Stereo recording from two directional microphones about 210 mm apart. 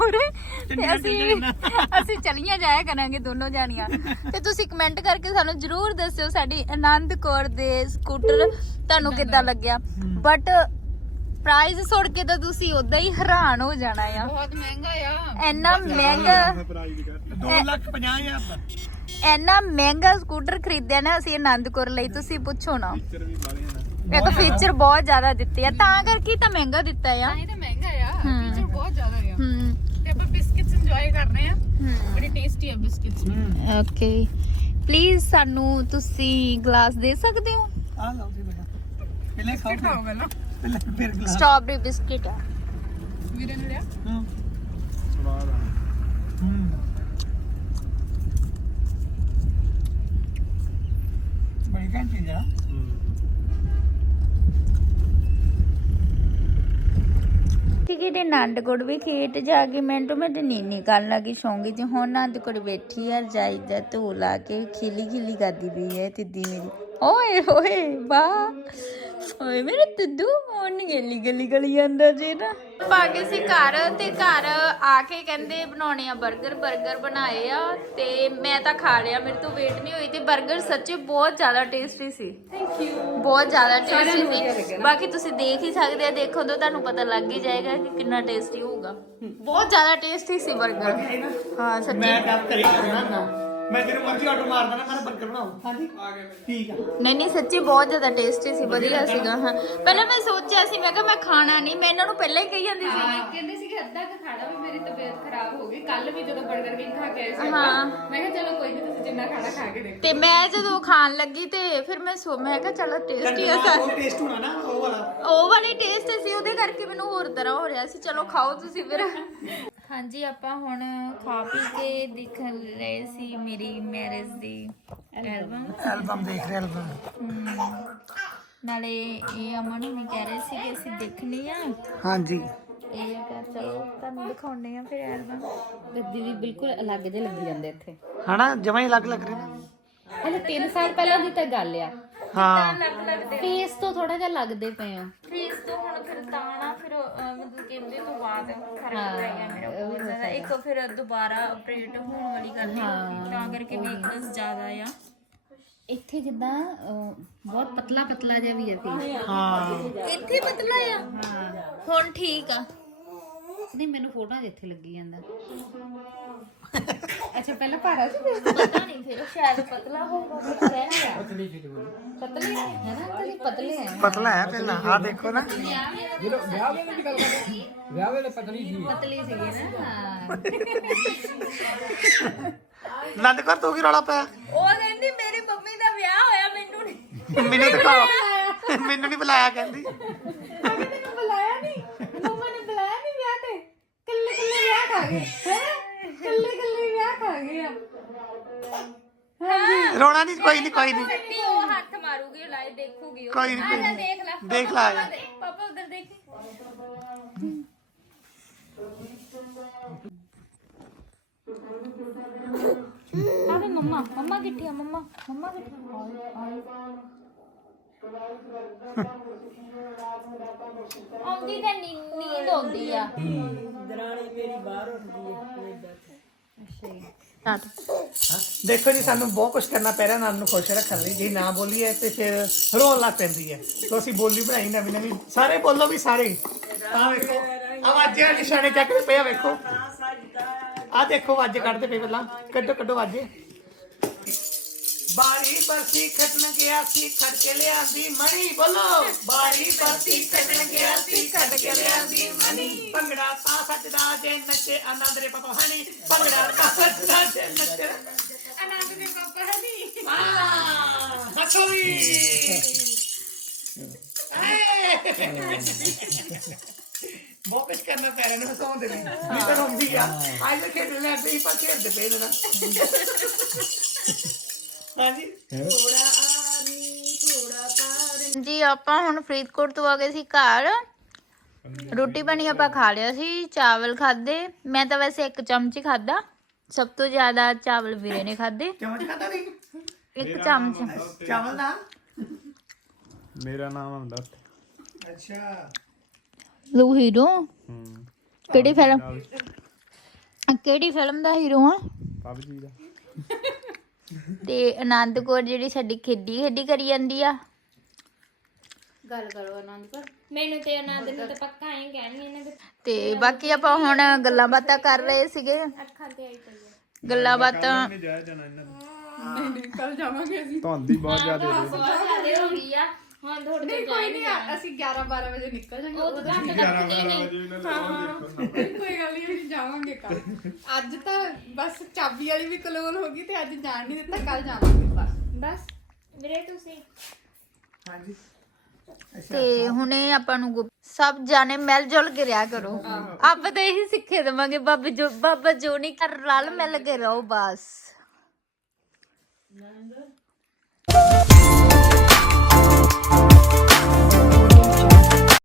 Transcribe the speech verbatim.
ਤੇ ਅਸੀਂ ਅਸੀਂ ਚਲੀਆਂ ਜਾਇਆ ਕਰਾਂਗੇ ਦੋਨੋਂ ਜਾਣੀਆਂ। ਤੇ ਤੁਸੀਂ ਕਮੈਂਟ ਕਰਕੇ ਸਾਨੂੰ ਜਰੂਰ ਦੱਸਿਓ ਸਾਡੀ ਆਨੰਦ ਕੌਰ ਦੇ ਸਕੂਟਰ ਤੁਹਾਨੂੰ ਕਿੱਦਾਂ ਲੱਗਿਆ। ਬਟ ਪ੍ਰਾਈਸ ਸੁਣ ਕੇ ਤਾਂ ਤੁਸੀਂ ਉਦਾਂ ਹੀ ਹੈਰਾਨ ਹੋ ਜਾਣਾ ਆ, ਬਹੁਤ ਮਹਿੰਗਾ ਆ, ਇੰਨਾ ਮਹਿੰਗਾ ਦੋ ਲੱਖ ਪੰਜਾਹ ਹਜ਼ਾਰ ਦਾ ਇੰਨਾ ਮਹਿੰਗਾ ਸਕੂਟਰ ਖਰੀਦਿਆ ਨਾ ਅਸੀਂ ਆਨੰਦ ਕੌਰ ਲਈ, ਤੁਸੀਂ ਪੁੱਛੋ ਨਾ। ਇਹ ਤਾਂ ਫੀਚਰ ਬਹੁਤ ਜ਼ਿਆਦਾ ਦਿੱਤੇ ਆ, ਤਾਂ ਕਰਕੇ ਤਾਂ ਮਹਿੰਗਾ ਦਿੱਤਾ ਆ, ਤਾਂ ਮਹਿੰਗਾ ਆ, ਫੀਚਰ ਬਹੁਤ ਜ਼ਿਆਦਾ ਆ। ਹਮ ਤੇ ਆਪਾਂ ਬਿਸਕਿਟਸ ਇੰਜੋਏ ਕਰ ਰਹੇ ਆ, ਬੜੀ ਟੇਸਟੀ ਆ ਬਿਸਕਿਟਸ। ਓਕੇ ਪਲੀਜ਼ ਸਾਨੂੰ ਤੁਸੀਂ ਗਲਾਸ ਦੇ ਸਕਦੇ ਹੋ? ਆ ਲਓ ਜੀ ਬੇਟਾ, ਪਹਿਲੇ ਖਾਓ ਪਹਿਲਾਂ, ਪਹਿਲਾਂ ਫਿਰ ਗਲਾਸ। ਸਟ੍ਰਾਬੇਰੀ ਬਿਸਕਿਟ ਆ ਵੀਰੇ ਨੇ ਲਿਆ। ਹਾਂ ਸਵਾਦ ਆ। ਹਮ ਬੜੀ ਘੰਟੀ ਜਾ। ਕਿਤੇ ਆਨੰਦਗੜ੍ਹ ਵੀ ਖੇਤ ਜਾ ਕੇ ਮਿੰਟੋ ਮਿੰਟ ਨੀਨੀ ਕਰਨ ਲੱਗੀ ਸੌਂਗੀ ਚ। ਹੁਣ ਆਨੰਦਗੜ੍ਹ ਬੈਠੀ ਆ ਰਜਾਈ ਦਾ ਧੋ ਲਾ ਕੇ, ਖਿਲੀ ਖਿਲੀ ਕਰਦੀ ਪਈ ਹੈ ਤਿੱਦੀ ਮੇਰੀ। ਓਏ ਹੋਏ ਵਾਹ, ਓਏ ਮੇਰੇ ਤਿੱਦੂ ਹੁਣ ਗਲੀ ਗਲੀ ਗਲੀ ਜਾਂਦਾ ਜੇ ਨਾ। ਪਾ ਗਏ ਸੀ ਘਰ ਤੇ ਘਰ ਆ ਕੇ ਕਹਿੰਦੇ ਬਣਾਉਣੇ ਆ ਬਰਗਰ। ਬਰਗਰ ਬਣਾਏ ਆ ਤੇ ਮੈਂ ਤਾਂ ਖਾ ਲਿਆ, ਮੇਰੇ ਤੋਂ ਵੇਟ ਨਹੀਂ ਹੋਈ। ਤੇ ਬਰਗਰ ਸੱਚੇ ਬਹੁਤ ਜ਼ਿਆਦਾ ਟੇਸਟੀ ਸੀ, ਥੈਂਕ ਯੂ, ਬਹੁਤ ਜ਼ਿਆਦਾ ਟੇਸਟੀ ਸੀ। ਬਾਕੀ ਤੁਸੀਂ ਦੇਖ ਹੀ ਸਕਦੇ ਆ, ਦੇਖੋ ਤਾਂ ਤੁਹਾਨੂੰ ਪਤਾ ਲੱਗ ਹੀ ਜਾਏਗਾ ਕਿ ਕਿੰਨਾ ਟੇਸਟੀ ਹੋਊਗਾ। ਬਹੁਤ ਜ਼ਿਆਦਾ ਟੇਸਟੀ ਸੀ ਬਰਗਰ। ਹਾਂ ਸੱਚੀ ਮੈਂ ਤਾਂ ਕਰੀ ਕਰਨਾ, ਮੈਂ ਤੈਨੂੰ ਮਰਜ਼ੀ ਆਰਡਰ ਮਾਰ ਦੇਣਾ, ਮੇਰਾ ਬਰਗਰ ਬਣਾਓ। ਹਾਂਜੀ ਆ ਗਿਆ, ਠੀਕ ਆ। ਨਹੀਂ ਨਹੀਂ ਸੱਚੀ ਬਹੁਤ ਜ਼ਿਆਦਾ ਟੇਸਟੀ ਸੀ, ਵਧੀਆ ਸੀਗਾ। ਹਾਂ ਪਹਿਲਾਂ ਮੈਂ ਸੋਚਿਆ ਸੀ, ਮੈਂ ਕਿਹਾ ਮੈਂ ਖਾਣਾ ਨਹੀਂ, ਮੈਂ ਇਹਨਾਂ ਨੂੰ ਪਹਿਲਾਂ ਹੀ ਕਹੀ ਜਾਂਦੀ ਸੀ, ਕਹਿੰਦੇ ਸੀ ਕਿ ਅੱਧਾ ਕੁ ਖਾਣਾ ਵੀ ਮੇਰੀ ਤਬੀਅਤ ਖਰਾਬ ਹੋ ਗਈ। ਕੱਲ ਵੀ ਜਦੋਂ ਬਰਗਰ ਕਿੰਗ ਖਾ ਕੇ ਆਏ ਸੀ, ਹਾਂ ਮੈਂ ਕਿਹਾ ਚਲੋ ਕੋਈ ਨਹੀਂ, ਤੁਸੀਂ ਜਿੰਨਾ ਖਾਣਾ ਖਾ ਕੇ ਦੇਖੋ। ਤੇ ਮੈਂ ਜਦੋਂ ਖਾਣ ਲੱਗੀ ਤੇ ਫਿਰ ਮੈਂ ਸੋ ਮੈਂ ਕਿਹਾ ਚਲੋ ਟੇਸਟੀ ਆ ਸਾਰਾ, ਉਹ ਟੇਸਟ ਹੋਣਾ ਨਾ, ਉਹ ਵਾਲਾ ਉਹ ਵਾਲੀ ਟੇਸਟ ਸੀ, ਉਹਦੇ ਕਰਕੇ ਮੈਨੂੰ ਹੋਰ ਤਰ੍ਹਾਂ ਹੋ ਰਿਹਾ ਸੀ। ਚਲੋ ਖਾਓ ਤੁਸੀਂ ਫਿਰ। ਹਾਂਜੀ ਆਪਾਂ ਹੁਣ ਖਾ ਪੀ ਕੇ ਦੇਖ ਰਹੇ ਸੀ ਮੇਰੀ ਮੈਰਿਜ ਦੀ ਐਲਬਮ ਐਲਬਮ ਦੇਖ ਰਹੇ ਐਲਬਮ। ਨਾਲੇ ਇਹ ਅਮਨ ਹੁਣੀ ਕਹਿ ਰਹੇ ਸੀ ਕਿ ਅਸੀਂ ਦੇਖਣੀ ਆ। ਹਾਂਜੀ ਇਹ ਕਰ ਚਲੋ ਤੁਹਾਨੂੰ ਦਿਖਾਉਣੇ ਆ ਫਿਰ ਐਲਬਮ। ਗੱਦੀ ਵੀ ਬਿਲਕੁਲ ਅਲੱਗ ਜਿਹੇ ਲੱਗੀ ਜਾਂਦੇ ਇੱਥੇ, ਹਨਾ ਜਮਾਂ ਹੀ ਅਲੱਗ ਲੱਗ ਰਹੇ। ਹਲੇ ਤਿੰਨ ਸਾਲ ਪਹਿਲਾਂ ਦੀ ਤਾਂ ਗੱਲ ਆ। ਹਾਂ ਫੇਸ ਤੋਂ ਥੋੜਾ ਜਿਹਾ ਲੱਗਦੇ ਪਏ ਆ, ਫੇਸ ਤੋਂ ਹੁਣ ਫਿਰ ਤਾਂ ਨਾ ਫਿਰ ਮਤਲਬ ਕਹਿੰਦੇ ਤੋਂ ਬਾਅਦ ਫਰਕ ਪੈ ਗਿਆ ਮੇਰਾ ਬਹੁਤ ਜ਼ਿਆਦਾ। ਇੱਕ ਫਿਰ ਦੁਬਾਰਾ ਆਪਰੇਟ ਹੋਣ ਵਾਲੀ ਗੱਲ ਹੈ, ਤਾਂ ਕਰਕੇ ਵੀਕਨੈਸ ਜ਼ਿਆਦਾ ਆ ਇੱਥੇ। ਜਿੱਦਾਂ ਬਹੁਤ ਪਤਲਾ ਪਤਲਾ ਜਿਹਾ ਵੀ ਹੈ ਫੇਸ। ਹਾਂ ਇੱਥੇ ਪਤਲਾ ਆ। ਹਾਂ ਹੁਣ ਠੀਕ ਆ। ਨਹੀਂ ਮੈਨੂੰ ਫੋਟੋਆਂ ਇੱਥੇ ਲੱਗੀ ਜਾਂਦਾ। ਅੱਛਾ ਪਹਿਲਾਂ ਭਾਰਾ ਸੀ, ਪਤਾ ਨਹੀਂ ਫਿਰ ਸ਼ਾਇਦ ਪਤਲਾ ਹੋਊਗਾ। ਪਤਲੀ ਪਤਲੀ ਹੈ ਨਾ, ਕਦੀ ਪਤਲੇ ਹੈ, ਪਤਲਾ ਹੈ ਪਹਿਲਾਂ। ਆ ਦੇਖੋ ਨਾ, ਜਦੋਂ ਵਿਆਹ ਵੇਲੇ ਦੀ ਗੱਲ ਕਰਦੇ, ਵਿਆਹ ਵੇਲੇ ਪਤਲੀ ਸੀ, ਪਤਲੀ ਸੀਗੀ ਨਾ। ਹਾਂ ਨੰਦ ਕਰ ਤੂੰ ਕੀ ਰੌਲਾ ਪਾਇਆ? ਉਹ ਕਹਿੰਦੀ ਮੇਰੀ ਮੰਮੀ ਦਾ ਵਿਆਹ ਹੋਇਆ, ਮੈਨੂੰ ਨਹੀਂ ਮੈਨੂੰ ਦਿਖਾਓ, ਮੈਨੂੰ ਨਹੀਂ ਬੁਲਾਇਆ ਕਹਿੰਦੀ। ਤੈਨੂੰ ਬੁਲਾਇਆ ਨਹੀਂ, ਮੰਮਾ ਨੇ ਬੁਲਾਇਆ ਨਹੀਂ ਵਿਆਹ ਤੇ। ਕੱਲੇ ਕੱਲੇ ਵਿਆਹ ਖਾ ਗਏ ਹੈ, ਕੱਲੇ ਕੱਲੇ ਵਿਆਹ ਖਾ ਗਏ ਆ। ਰੋਣਾ ਨਹੀਂ, ਕੋਈ ਨਹੀਂ ਕੋਈ ਨਹੀਂ, ਉਹ ਹੱਥ ਮਾਰੂਗੀ ਲਾਏ ਦੇਖੂਗੀ, ਕੋਈ ਨਹੀਂ ਦੇਖ ਲੈ ਦੇਖ ਲੈ ਪਾਪਾ ਉਧਰ ਦੇਖੀ। अरे मम्मा मम्मा किथे है, मम्मा मम्मा किथे आंदी ते नींद आंदी आ। दरानी मेरी बाहर उठदी है कनेडा से। अच्छा हां देखो जी सानू बहुत कुछ करना पै रहा नाल नू खुश रखण लई। जे ना बोलीए ते फिर रोण लग पैंदी है, तो असीं बोली बनाई नवीं नवीं। सारे बोलो भी सारे। आ देखो आवाज़ निशाने चक के पिया, देखो आ देखो वाजे कढ़ते पे, पहला कड्डो कड्डो वाजे। बारी बरसी खटन गया सी खट के ले आंदी मणी, बोलो बारी बरसी खटन गया सी खट के ले आंदी मणी। भंगड़ा पा सजदा जे नचे आनंद रे पापा हनी, भंगड़ा पा सजदा जे नचे आनंद रे पापा हनी। हां हसोई बहुत कुछ करना पै रहा हसाने दे लई। मैं तो रोंदी आ आज खेलने लग पई, पर खेलदे पे ना। हां जी थोड़ा आनी थोड़ा पार जी। ਆਪਾਂ ਹੁਣ ਫਰੀਦਕੋਟ ਤੋਂ ਆ ਗਏ ਸੀ ਘਰ। ਰੋਟੀ ਪਾਣੀ ਆਪਾਂ ਖਾ ਲਿਆ ਸੀ, ਚਾਵਲ ਖਾਦੇ। ਮੈਂ ਤਾਂ ਵੈਸੇ ਇੱਕ ਚਮਚ ਖਾਦਾ, ਸਭ ਤੋਂ ਜ਼ਿਆਦਾ ਚਾਵਲ ਵੀਰੇ ਨੇ ਖਾਦੇ। ਚਮਚ ਖਾਦਾ ਨਹੀਂ, ਇੱਕ ਚਮਚ ਚਾਵਲ ਦਾ। ਮੇਰਾ ਨਾਮ ਅਮਰਤ। ਅੱਛਾ ਲੂ ਹੀਰੋ ਕਿਹੜੀ ਫਿਲਮ, ਕਿਹੜੀ ਫਿਲਮ ਦਾ ਹੀਰੋ ਆ? ਪਬਜੀ ਦਾ। ਤੇ ਆਨੰਦ ਕੌਰ ਜਿਹੜੀ ਸਾਡੀ ਖੇਡੀ ਖੇਡੀ ਕਰੀ ਜਾਂਦੀ ਆ। ਗੱਲ ਕਰੋ ਆਨੰਦ ਕੌਰ, ਮੈਨੂੰ ਤੇ ਆਨੰਦ ਨੂੰ ਤਾਂ ਪੱਕਾ ਐਂ ਕਹਿਣੀ ਇਹਨੇ। ਤੇ ਬਾਕੀ ਆਪਾਂ ਹੁਣ ਗੱਲਾਂ ਬਾਤਾਂ ਕਰ ਰਹੇ ਸੀਗੇ। ਅੱਖਾਂ ਤੇ ਆਈ ਪਈ ਗੱਲਾਂ ਬਾਤਾਂ। ਕੱਲ ਜਾਵਾਂਗੇ ਅਸੀਂ। ਧੁੰਦ ਹੀ ਬਹੁਤ ਜ਼ਿਆਦਾ ਹੋ ਗਈ ਆ ਹੁਣ। ਥੋੜੇ ਦਿਨ ਕੋਈ ਨਹੀਂ, ਅਸੀਂ ਗਿਆਰਾਂ ਬਾਰਾਂ ਵਜੇ ਨਿਕਲ ਜਾਵਾਂਗੇ। ਉਹ ਤਾਂ ਗਿਆਰਾਂ ਬਾਰਾਂ ਵਜੇ ਨਾ ਕੋਈ ਗੱਲ ਨਹੀਂ, ਅਸੀਂ ਜਾਵਾਂਗੇ ਕੱਲ। ਅੱਜ ਤਾਂ ਬਸ ਚਾਬੀ ਵਾਲੀ ਵੀ ਕਲੋਨ ਹੋ ਗਈ ਤੇ ਅੱਜ ਜਾਣ ਨਹੀਂ ਦਿੱਤਾ, ਕੱਲ ਜਾਵਾਂਗੇ ਬਸ। ਬਸ ਵੀਰੇ ਤੁਸੀਂ ਹਾਂਜੀ। ਤੇ ਹੁਣੇ ਆਪਾਂ ਨੂੰ ਸਭ ਜਾਣੇ ਮਿਲ ਜੁਲ ਕੇ ਰਿਹਾ ਕਰੋ। ਆਪਾਂ ਤਾਂ ਇਹੀ ਸਿੱਖੇ ਦੇਵਾਂਗੇ, ਬਾਬਾ ਜੋ ਬਾਬਾ ਜੋ ਨਹੀਂ ਕਰ ਰਲ ਮਿਲ ਕੇ ਰਹੋ ਬਸ।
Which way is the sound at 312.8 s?
Centre (ahead or behind).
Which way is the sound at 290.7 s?
5° right (ahead or behind).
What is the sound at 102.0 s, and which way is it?
A woman's voice, 15° left (ahead or behind).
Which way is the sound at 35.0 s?
35° left (ahead or behind).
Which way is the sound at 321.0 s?
25° right (ahead or behind).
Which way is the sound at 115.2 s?
30° left (ahead or behind).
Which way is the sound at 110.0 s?
25° left (ahead or behind).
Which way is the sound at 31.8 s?
15° left (ahead or behind).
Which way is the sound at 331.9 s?
20° left (ahead or behind).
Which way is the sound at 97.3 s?
15° left (ahead or behind).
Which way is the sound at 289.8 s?
10° right (ahead or behind).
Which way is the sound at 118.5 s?
15° left (ahead or behind).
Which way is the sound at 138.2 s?
5° right (ahead or behind).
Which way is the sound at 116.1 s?
15° left (ahead or behind).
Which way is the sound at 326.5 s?
45° left (ahead or behind).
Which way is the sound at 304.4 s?
5° right (ahead or behind).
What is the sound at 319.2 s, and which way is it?
Speech, 15° left (ahead or behind).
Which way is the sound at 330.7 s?
20° left (ahead or behind).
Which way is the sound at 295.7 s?
30° left (ahead or behind).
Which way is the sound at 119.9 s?
40° left (ahead or behind).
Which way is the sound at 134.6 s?
45° left (ahead or behind).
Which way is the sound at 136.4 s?
25° right (ahead or behind).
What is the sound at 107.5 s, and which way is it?
A woman's voice, 15° left (ahead or behind).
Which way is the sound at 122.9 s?
45° left (ahead or behind).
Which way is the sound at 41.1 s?
15° left (ahead or behind).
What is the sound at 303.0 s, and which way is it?
Speech, 25° right (ahead or behind).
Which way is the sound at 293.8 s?
10° left (ahead or behind).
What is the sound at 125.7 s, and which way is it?
A man's voice, 10° left (ahead or behind).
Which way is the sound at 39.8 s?
45° left (ahead or behind).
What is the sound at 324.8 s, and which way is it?
A woman's voice, 15° left (ahead or behind).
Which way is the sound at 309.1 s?
15° left (ahead or behind).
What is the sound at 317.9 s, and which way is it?
Speech, 45° left (ahead or behind).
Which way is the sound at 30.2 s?
50° left (ahead or behind).